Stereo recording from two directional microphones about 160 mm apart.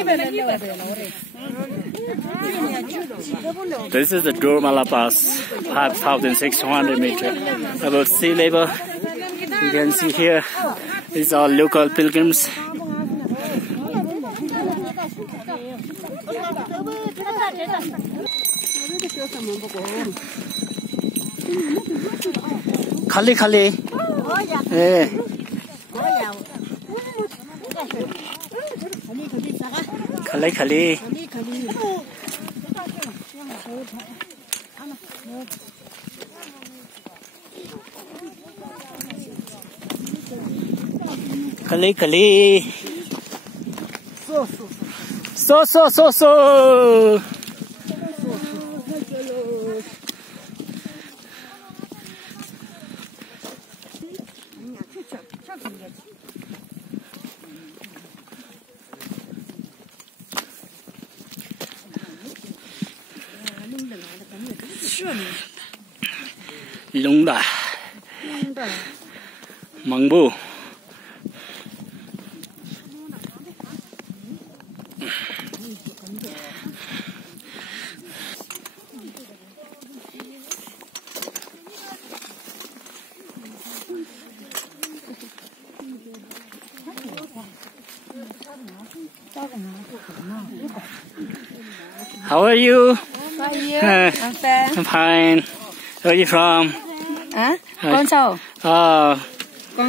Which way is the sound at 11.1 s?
Centre (ahead or behind).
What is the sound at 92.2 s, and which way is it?
Speech, 10° left (ahead or behind).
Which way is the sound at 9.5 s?
85° left.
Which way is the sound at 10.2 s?
15° left (ahead or behind).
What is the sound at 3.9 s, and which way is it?
Speech, 5° right (ahead or behind).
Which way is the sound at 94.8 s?
5° left (ahead or behind).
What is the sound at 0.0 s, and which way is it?
Speech, 90° left.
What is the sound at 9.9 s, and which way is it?
Speech, 75° left (ahead or behind).